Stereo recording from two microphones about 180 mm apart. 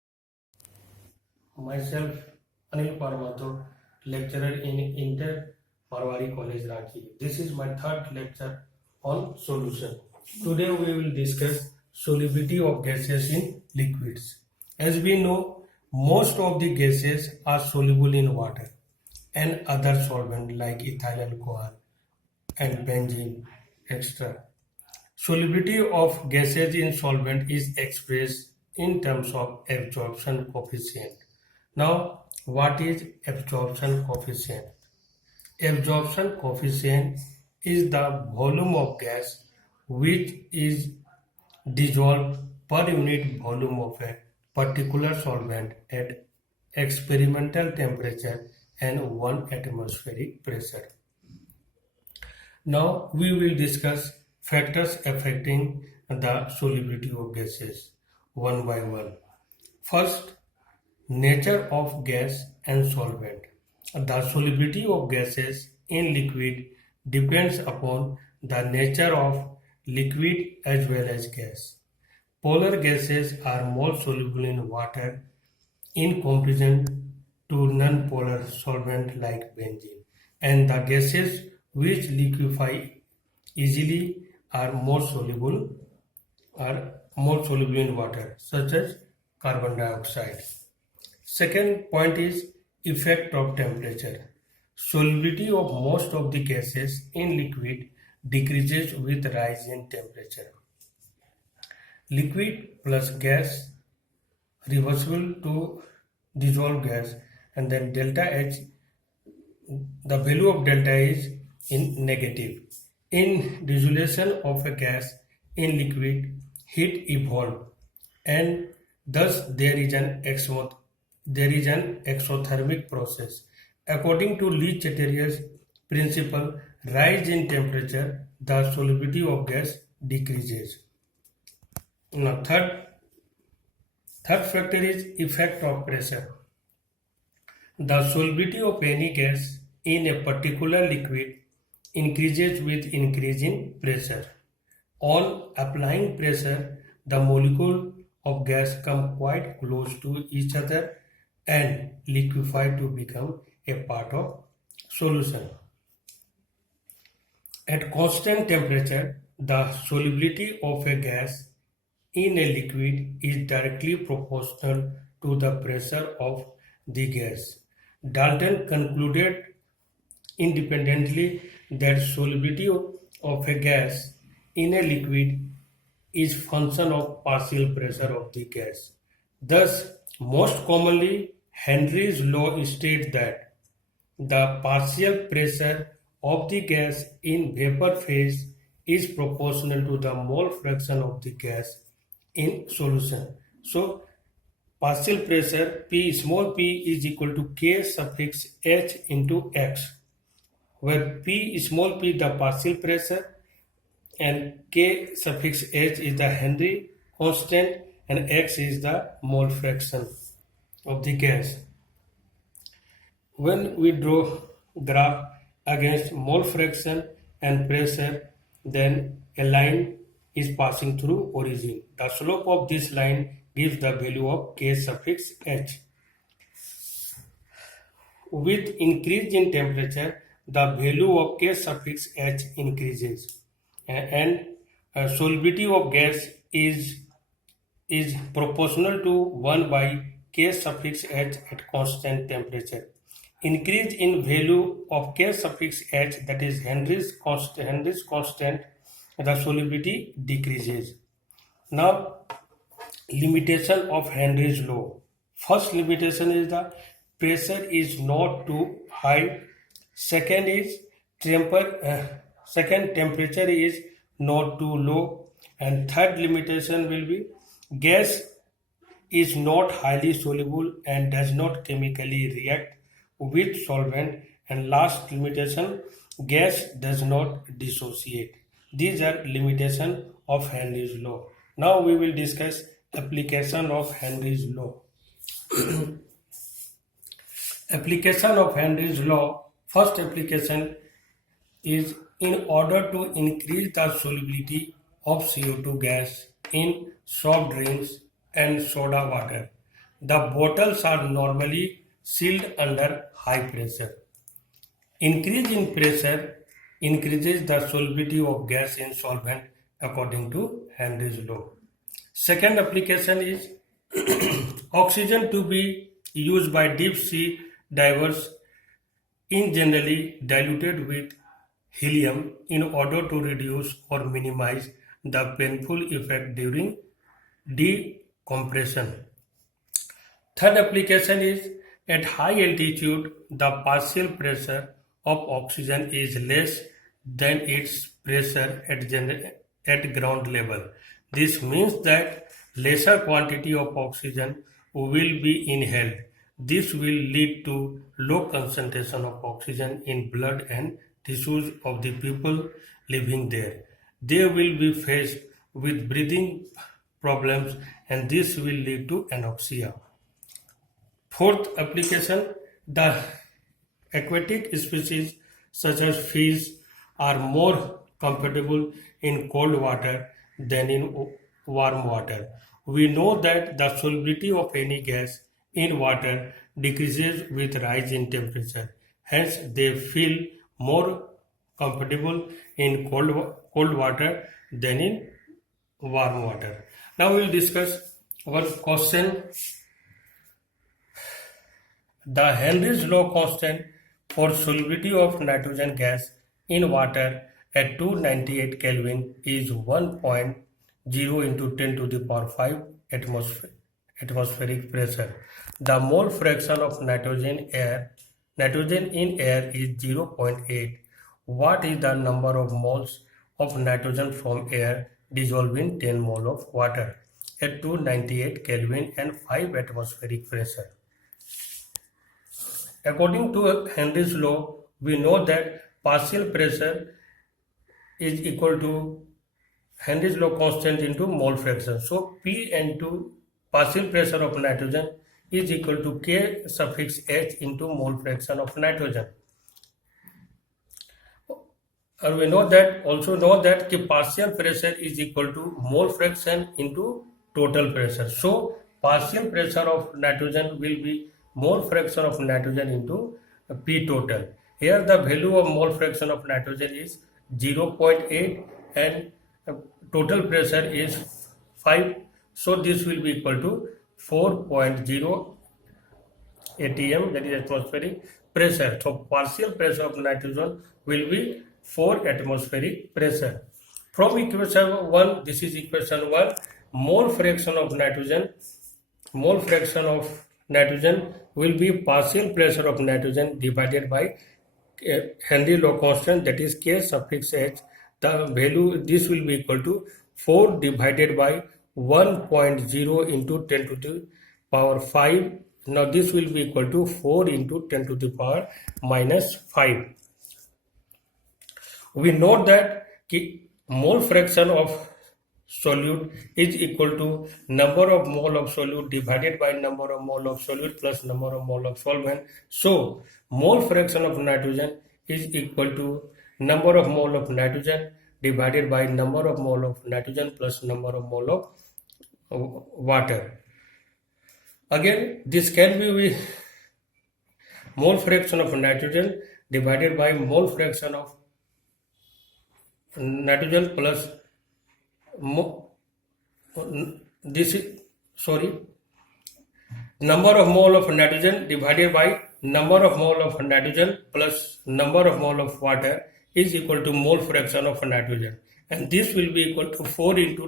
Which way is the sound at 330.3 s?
65° left (ahead or behind).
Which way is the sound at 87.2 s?
55° left (ahead or behind).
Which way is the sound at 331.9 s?
50° left (ahead or behind).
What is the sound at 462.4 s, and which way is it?
Speech, 60° left (ahead or behind).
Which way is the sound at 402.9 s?
65° left (ahead or behind).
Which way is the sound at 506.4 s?
60° left (ahead or behind).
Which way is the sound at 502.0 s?
60° left (ahead or behind).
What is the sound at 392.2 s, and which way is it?
A man's voice, 55° left (ahead or behind).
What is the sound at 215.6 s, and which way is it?
Speech, 45° left (ahead or behind).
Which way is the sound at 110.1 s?
60° left (ahead or behind).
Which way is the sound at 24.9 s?
65° left (ahead or behind).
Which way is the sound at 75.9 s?
60° left (ahead or behind).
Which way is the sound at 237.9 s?
45° left (ahead or behind).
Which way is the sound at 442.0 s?
55° left (ahead or behind).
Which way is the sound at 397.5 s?
55° left (ahead or behind).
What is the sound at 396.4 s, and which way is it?
A man's voice, 65° left (ahead or behind).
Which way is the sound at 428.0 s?
60° left (ahead or behind).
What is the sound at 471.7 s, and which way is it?
Speech, 60° left (ahead or behind).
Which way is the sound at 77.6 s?
55° left (ahead or behind).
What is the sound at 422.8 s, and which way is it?
Speech, 65° left (ahead or behind).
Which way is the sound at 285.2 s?
65° left (ahead or behind).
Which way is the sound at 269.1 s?
40° left (ahead or behind).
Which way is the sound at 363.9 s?
45° left (ahead or behind).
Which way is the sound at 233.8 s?
45° left (ahead or behind).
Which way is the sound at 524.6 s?
60° left (ahead or behind).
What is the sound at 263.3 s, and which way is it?
A man's voice, 40° left (ahead or behind).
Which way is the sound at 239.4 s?
45° left (ahead or behind).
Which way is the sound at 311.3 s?
50° left (ahead or behind).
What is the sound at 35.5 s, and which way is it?
Speech, 70° left (ahead or behind).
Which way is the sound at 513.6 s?
65° left (ahead or behind).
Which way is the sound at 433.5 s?
60° left (ahead or behind).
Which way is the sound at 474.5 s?
65° left (ahead or behind).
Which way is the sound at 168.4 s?
50° left (ahead or behind).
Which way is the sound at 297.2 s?
60° left (ahead or behind).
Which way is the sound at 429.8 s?
65° left (ahead or behind).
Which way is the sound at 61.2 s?
60° left (ahead or behind).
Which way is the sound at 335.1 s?
55° left (ahead or behind).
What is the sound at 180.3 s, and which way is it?
Speech, 50° left (ahead or behind).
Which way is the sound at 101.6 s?
65° left (ahead or behind).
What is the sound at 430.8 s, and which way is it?
A man's voice, 65° left (ahead or behind).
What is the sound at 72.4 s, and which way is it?
Speech, 60° left (ahead or behind).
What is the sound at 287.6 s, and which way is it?
Speech, 50° left (ahead or behind).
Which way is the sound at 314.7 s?
45° left (ahead or behind).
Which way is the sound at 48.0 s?
65° left (ahead or behind).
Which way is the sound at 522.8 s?
60° left (ahead or behind).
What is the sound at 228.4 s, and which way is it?
Speech, 45° left (ahead or behind).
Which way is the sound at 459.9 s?
65° left (ahead or behind).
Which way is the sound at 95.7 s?
65° left (ahead or behind).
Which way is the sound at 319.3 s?
45° left (ahead or behind).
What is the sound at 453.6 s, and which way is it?
A man's voice, 65° left (ahead or behind).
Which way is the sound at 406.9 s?
55° left (ahead or behind).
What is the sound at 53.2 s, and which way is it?
A man's voice, 65° left (ahead or behind).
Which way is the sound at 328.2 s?
45° left (ahead or behind).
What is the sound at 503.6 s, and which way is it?
A man's voice, 65° left (ahead or behind).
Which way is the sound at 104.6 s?
65° left (ahead or behind).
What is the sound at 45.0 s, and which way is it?
Speech, 60° left (ahead or behind).